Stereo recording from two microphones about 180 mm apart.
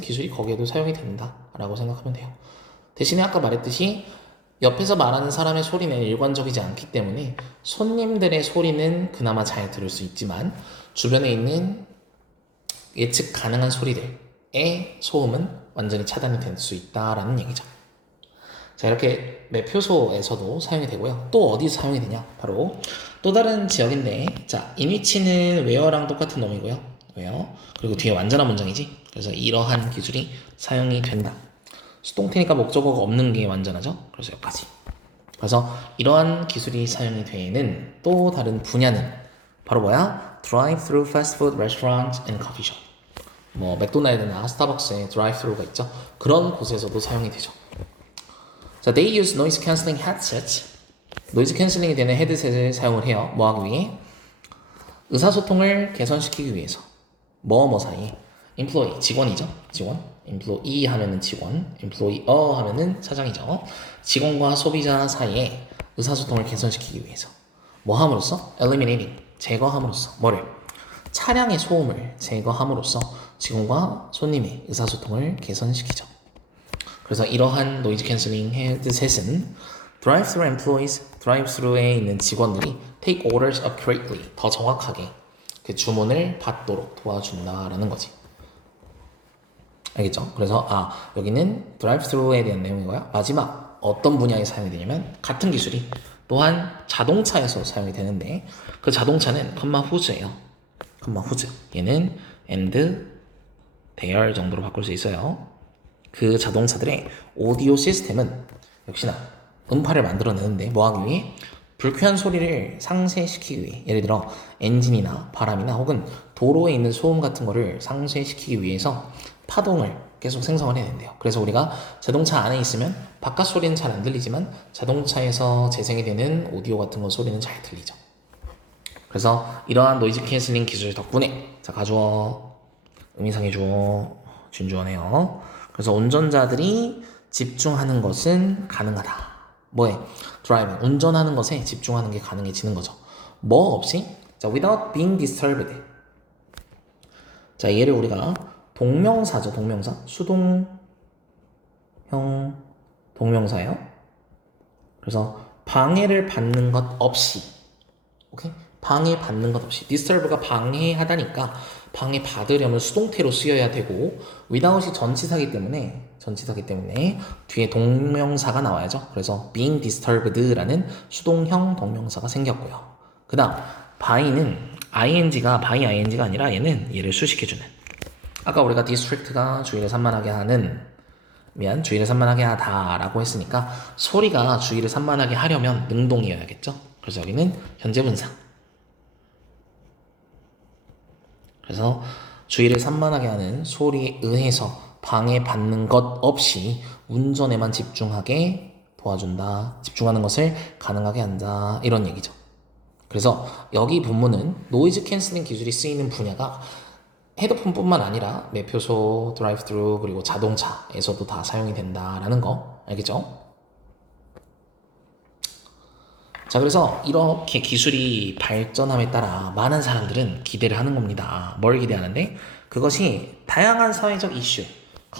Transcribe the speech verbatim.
기술이 거기에도 사용이 된다라고 생각하면 돼요. 대신에 아까 말했듯이 옆에서 말하는 사람의 소리는 일관적이지 않기 때문에 손님들의 소리는 그나마 잘 들을 수 있지만 주변에 있는 예측 가능한 소리들의 소음은 완전히 차단이 될 수 있다라는 얘기죠. 자, 이렇게 매표소에서도 사용이 되고요. 또 어디서 사용이 되냐? 바로 또 다른 지역인데, 자, 인위치는 웨어랑 똑같은 놈이고요. 웨어. 그리고 뒤에 완전한 문장이지. 그래서 이러한 기술이 사용이 된다. 수동태니까 목적어가 없는 게 완전하죠. 그래서 여기까지. 그래서 이러한 기술이 사용이 되는 또 다른 분야는 바로 뭐야? Drive-thru fast food restaurant and coffee shop. 뭐 맥도날드나 스타벅스에 드라이브스루가 있죠. 그런 곳에서도 사용이 되죠. 자, they use noise cancelling headsets. 노이즈 캔슬링이 되는 헤드셋을 사용을 해요. 뭐 하기 위해? 의사소통을 개선시키기 위해서. 뭐 뭐 사이에? employee, 직원이죠. 직원. employee 하면은 직원, employer 하면은 사장이죠. 직원과 소비자 사이에 의사소통을 개선시키기 위해서. 뭐 함으로써? eliminating, 제거함으로써. 뭐를? 차량의 소음을 제거함으로써 직원과 손님의 의사소통을 개선시키죠. 그래서 이러한 노이즈 캔슬링 헤드셋은 drive-thru employees, 드라이브스루에 있는 직원들이 take orders accurately, 더 정확하게 그 주문을 받도록 도와준다라는 거지. 알겠죠? 그래서 아 여기는 드라이브스루에 대한 내용이고요. 마지막 어떤 분야에 사용이 되냐면 같은 기술이 또한 자동차에서 사용이 되는데 그 자동차는 컴마 후즈예요. 컴마 후즈. 얘는 and, there 정도로 바꿀 수 있어요. 그 자동차들의 오디오 시스템은 역시나 음파를 만들어내는데 뭐 하기 위해? 불쾌한 소리를 상쇄시키기 위해. 예를 들어 엔진이나 바람이나 혹은 도로에 있는 소음 같은 거를 상쇄시키기 위해서 파동을 계속 생성을 해야 된대요. 그래서 우리가 자동차 안에 있으면 바깥 소리는 잘 안 들리지만 자동차에서 재생이 되는 오디오 같은 거 소리는 잘 들리죠. 그래서 이러한 노이즈 캔슬링 기술 덕분에 자 가주어 의미상의 주어 준주어네요. 그래서 운전자들이 집중하는 것은 가능하다. 뭐에? 드라이빙, 운전하는 것에 집중하는 게 가능해지는 거죠. 뭐 없이? 자, without being disturbed. 자, 얘를 우리가 동명사죠, 동명사. 수동형 동명사예요. 그래서 방해를 받는 것 없이. 오케이? 방해받는 것 없이. disturb가 방해하다니까 방해받으려면 수동태로 쓰여야 되고 without이 전치사기 때문에 전치사기 때문에 뒤에 동명사가 나와야죠. 그래서 being disturbed라는 수동형 동명사가 생겼고요. 그 다음 by는 ing가 by ing가 아니라 얘는 얘를 수식해주는 아까 우리가 district가 주의를 산만하게 하는 미안 주의를 산만하게 하다 라고 했으니까 소리가 주의를 산만하게 하려면 능동이어야겠죠. 그래서 여기는 현재분사. 그래서 주의를 산만하게 하는 소리에 의해서 방해받는 것 없이 운전에만 집중하게 도와준다. 집중하는 것을 가능하게 한다. 이런 얘기죠. 그래서 여기 본문은 노이즈 캔슬링 기술이 쓰이는 분야가 헤드폰뿐만 아니라 매표소, 드라이브스루 그리고 자동차에서도 다 사용이 된다라는 거 알겠죠? 자, 그래서 이렇게 기술이 발전함에 따라 많은 사람들은 기대를 하는 겁니다. 뭘 기대하는데? 그것이 다양한 사회적 이슈,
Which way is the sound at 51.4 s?
30° right (ahead or behind).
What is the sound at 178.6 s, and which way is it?
Speech, 30° right (ahead or behind).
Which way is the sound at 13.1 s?
30° right (ahead or behind).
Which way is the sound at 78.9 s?
30° right (ahead or behind).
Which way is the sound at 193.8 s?
45° right (ahead or behind).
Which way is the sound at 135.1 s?
35° right (ahead or behind).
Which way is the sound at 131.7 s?
50° right (ahead or behind).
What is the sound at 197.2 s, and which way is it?
Speech, 25° right (ahead or behind).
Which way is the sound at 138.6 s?
50° right (ahead or behind).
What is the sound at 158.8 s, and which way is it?
Speech, 35° right (ahead or behind).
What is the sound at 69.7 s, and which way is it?
Speech, 35° right (ahead or behind).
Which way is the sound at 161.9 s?
60° right (ahead or behind).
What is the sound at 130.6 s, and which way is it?
Speech, 20° right (ahead or behind).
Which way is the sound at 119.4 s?
30° right (ahead or behind).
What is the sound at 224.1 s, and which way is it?
A woman's voice, 55° right (ahead or behind).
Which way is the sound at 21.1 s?
90° right.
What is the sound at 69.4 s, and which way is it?
Speech, 50° right (ahead or behind).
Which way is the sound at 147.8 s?
25° right (ahead or behind).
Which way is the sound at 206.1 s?
25° right (ahead or behind).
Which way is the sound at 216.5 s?
25° right (ahead or behind).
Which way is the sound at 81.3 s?
55° right (ahead or behind).